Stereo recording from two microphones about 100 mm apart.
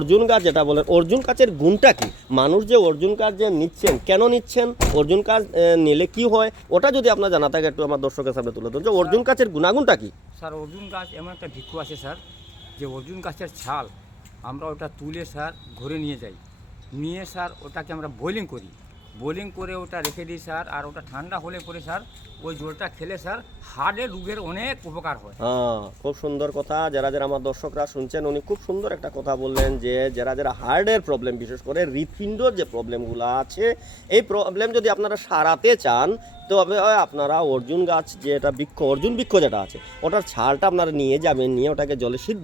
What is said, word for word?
অর্জুন গাছ যেটা বলেন, অর্জুন গাছের গুণটা কি? মানুষ যে অর্জুন গাছ যে নিচ্ছেন, কেন নিচ্ছেন, অর্জুন গাছ নিলে কি হয়, ওটা যদি আপনার জানা থাকে একটু আমার দর্শকের সামনে তুলে ধরুন যে অর্জুন গাছের গুণাগুণটা কি? স্যার অর্জুন গাছ এমন একটা ভিক্ষু আছে স্যার, যে অর্জুন গাছের ছাল আমরা ওটা তুলে স্যার ঘরে নিয়ে যাই, নিয়ে স্যার ওটাকে আমরা বয়েলিং করি, বয়েলিং করে ওটা রেখে দিই স্যার, আর ওটা ঠান্ডা হলে পরে স্যার ওই জলটা খেলে স্যার হার্টের রোগের অনেক উপকার হয়। হ্যাঁ, খুব সুন্দর কথা। যারা যারা আমার দর্শকরা শুনছেন, উনি খুব সুন্দর একটা কথা বললেন যে যারা যারা হার্টের প্রবলেম, বিশেষ করে হৃৎপিণ্ডর যে প্রবলেমগুলো আছে, এই প্রবলেম যদি আপনারা সারাতে চান তবে আপনারা অর্জুন গাছ যে এটা বৃক্ষ, অর্জুন বৃক্ষ যেটা আছে, ওটার ছালটা আপনারা নিয়ে যাবেন, নিয়ে ওটাকে জলে সিদ্ধ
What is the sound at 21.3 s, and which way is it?
A man's voice, 25° right (ahead or behind).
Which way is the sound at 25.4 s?
50° right (ahead or behind).